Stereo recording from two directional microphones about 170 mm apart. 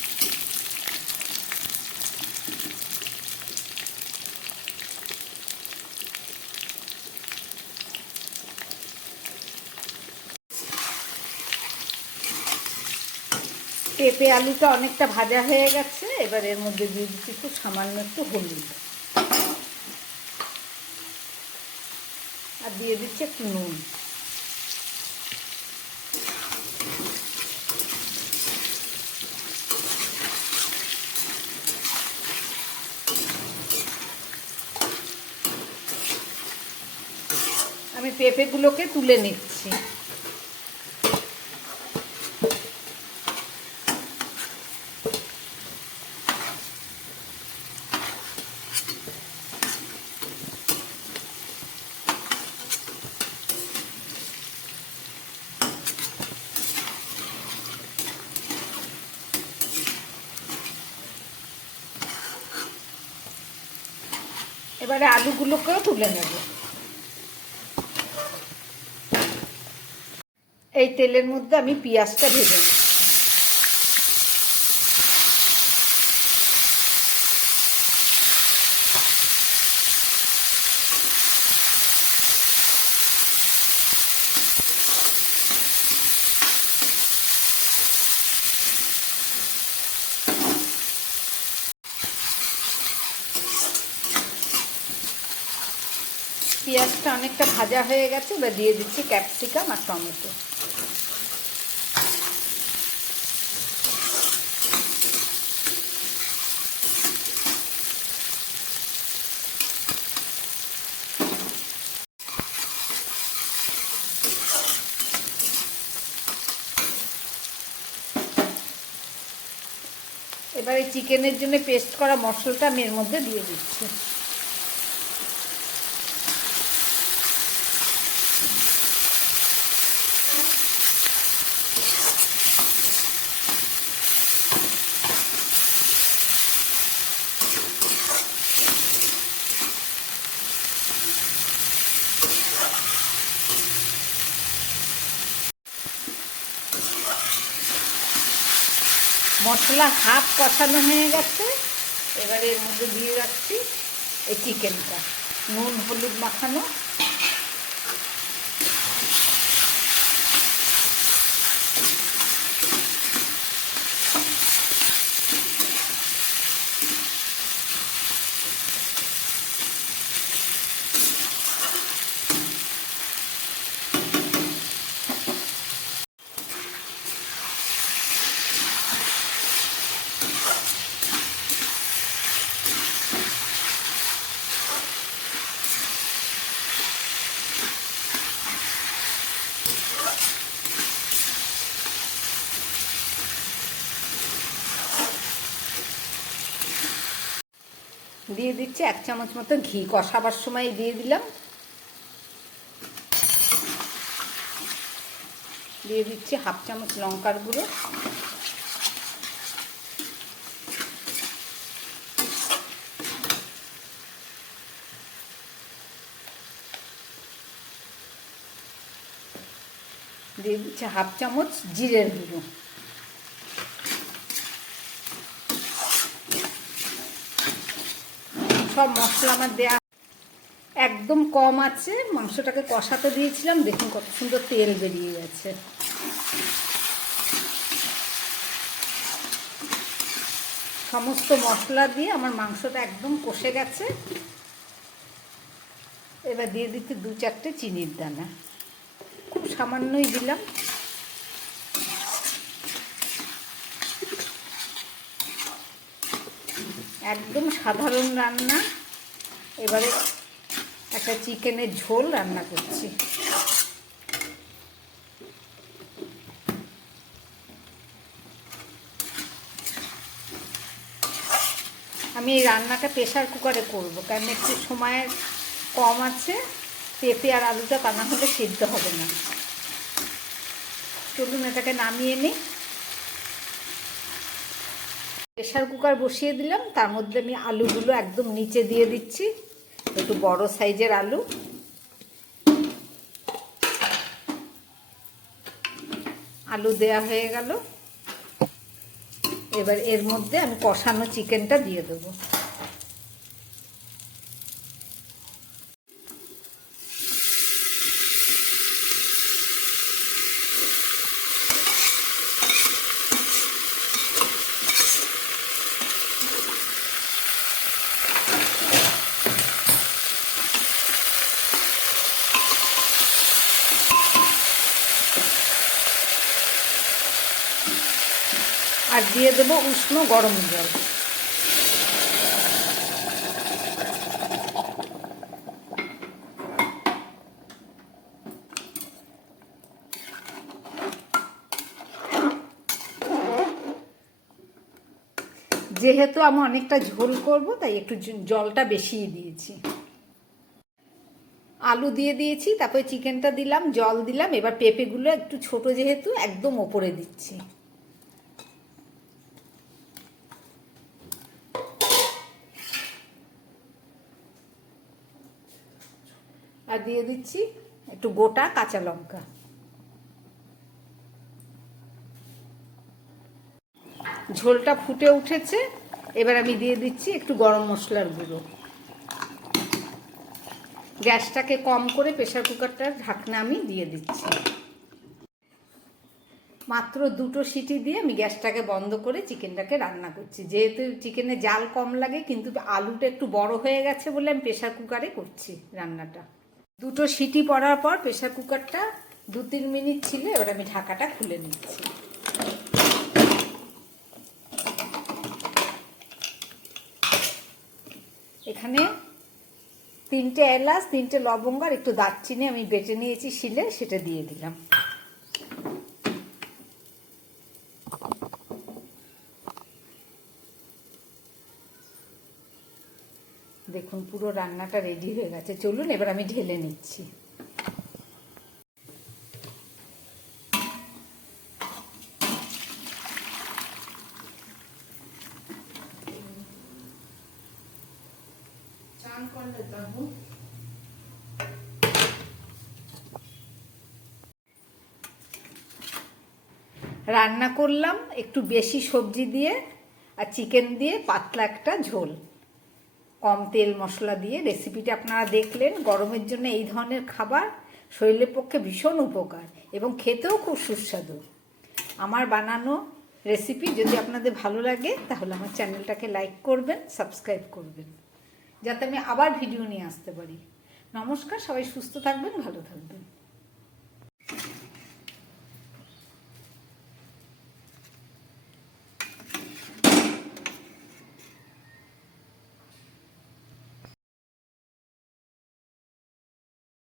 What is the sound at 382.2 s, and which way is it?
A woman's voice, 15° left (ahead or behind).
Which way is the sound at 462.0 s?
15° left (ahead or behind).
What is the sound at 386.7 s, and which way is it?
A woman's voice, 20° right (ahead or behind).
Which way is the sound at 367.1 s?
20° right (ahead or behind).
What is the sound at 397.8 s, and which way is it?
Speech, 20° left (ahead or behind).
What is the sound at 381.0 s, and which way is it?
A woman's voice, centre (ahead or behind).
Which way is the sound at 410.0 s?
20° left (ahead or behind).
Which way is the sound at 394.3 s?
10° right (ahead or behind).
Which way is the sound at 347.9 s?
5° right (ahead or behind).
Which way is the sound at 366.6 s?
40° right (ahead or behind).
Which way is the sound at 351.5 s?
Centre (ahead or behind).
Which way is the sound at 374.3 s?
Centre (ahead or behind).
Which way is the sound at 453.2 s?
10° left (ahead or behind).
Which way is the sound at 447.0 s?
5° left (ahead or behind).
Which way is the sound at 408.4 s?
5° left (ahead or behind).